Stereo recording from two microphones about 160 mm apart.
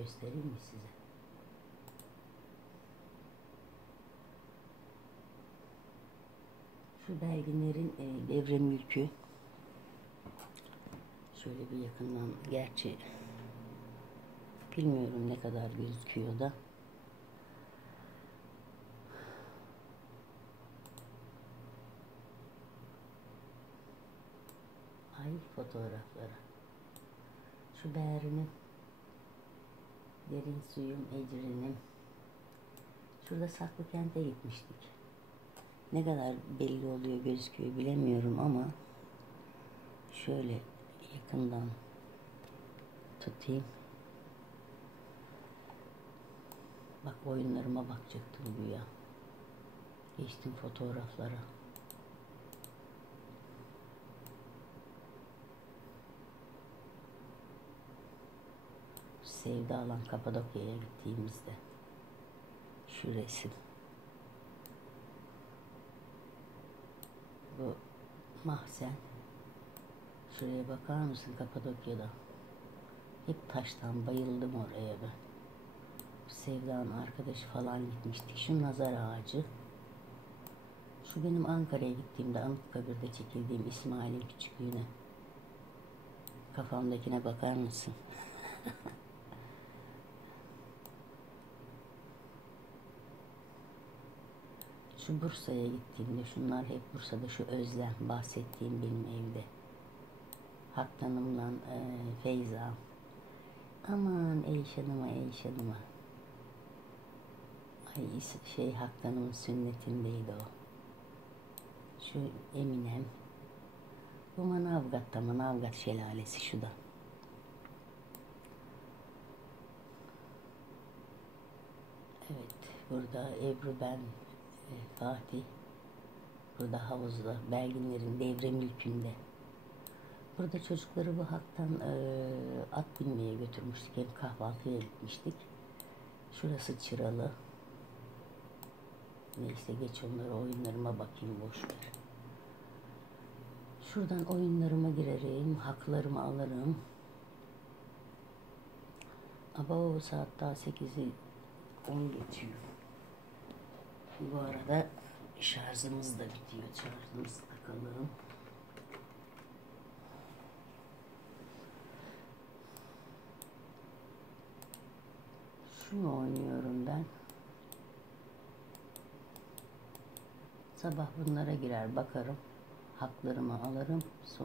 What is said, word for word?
Göstereyim mi size? Şu Belginler'in e, devre mülkü. Şöyle bir yakından, gerçi bilmiyorum ne kadar gözüküyor da. Ay fotoğrafları. Şu Berrin, Derin Suyum, Ecrinim. Şurada Saklıkent'e gitmiştik. Ne kadar belli oluyor, gözüküyor bilemiyorum ama şöyle yakından tutayım. Bak, oyunlarıma bakacaktım güya. Geçtim fotoğraflara. Sevda Alan Kapadokya'ya gittiğimizde şu resim. Bu mahzen. Şuraya bakar mısın, Kapadokya'da? Hep taştan, bayıldım oraya ben. Sevda'nın arkadaşı falan gitmiştik. Şu nazar ağacı. Şu benim Ankara'ya gittiğimde Anıtkabir'de çekildiğim İsmail'in küçüklüğüne. Kafamdakine bakar mısın? Şu Bursa'ya gittiğimde, şunlar hep Bursa'da, şu Özlem, bahsettiğim benim evde. Haktanımla e, Feyza. Aman Eyşan'ıma, Eyşan'ıma. Ay şey, Haktanım'ın sünnetindeydi o. Şu Eminem. Bu Manavgat'ta, Manavgat şelalesi şu da. Evet, burada Ebru, ben, e, Fatih. Burada havuzda, Belginler'in devre mülkünde. Burada çocukları bu Hak'tan e, at binmeye götürmüştük. Hem kahvaltıya gitmiştik. Şurası Çıralı. Neyse, geç onları, oyunlarıma bakayım, boş ver. Şuradan oyunlarıma girerim, haklarımı alırım. Ama o saat daha sekizi on geçiyor. Bu arada şarjımız da bitiyor. Şarjımızı takalım. Şunu oynuyorum ben. Sabah bunlara girer bakarım. Haklarımı alırım. Sonra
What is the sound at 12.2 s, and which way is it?
Speech, 50° right (ahead or behind).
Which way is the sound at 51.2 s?
25° right (ahead or behind).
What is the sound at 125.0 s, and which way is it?
Speech, 30° right (ahead or behind).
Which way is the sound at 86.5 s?
30° right (ahead or behind).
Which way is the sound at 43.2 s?
30° right (ahead or behind).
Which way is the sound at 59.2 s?
30° right (ahead or behind).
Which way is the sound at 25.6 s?
30° right (ahead or behind).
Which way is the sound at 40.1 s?
40° right (ahead or behind).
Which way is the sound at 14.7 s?
45° right (ahead or behind).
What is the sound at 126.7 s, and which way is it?
Speech, 30° right (ahead or behind).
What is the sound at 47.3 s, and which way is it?
Speech, 30° right (ahead or behind).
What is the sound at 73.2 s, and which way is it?
Speech, 30° right (ahead or behind).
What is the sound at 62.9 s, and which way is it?
Speech, 40° right (ahead or behind).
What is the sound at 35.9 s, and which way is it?
Speech, 35° right (ahead or behind).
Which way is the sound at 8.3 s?
30° right (ahead or behind).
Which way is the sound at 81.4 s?
30° right (ahead or behind).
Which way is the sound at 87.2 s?
35° right (ahead or behind).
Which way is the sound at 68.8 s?
30° right (ahead or behind).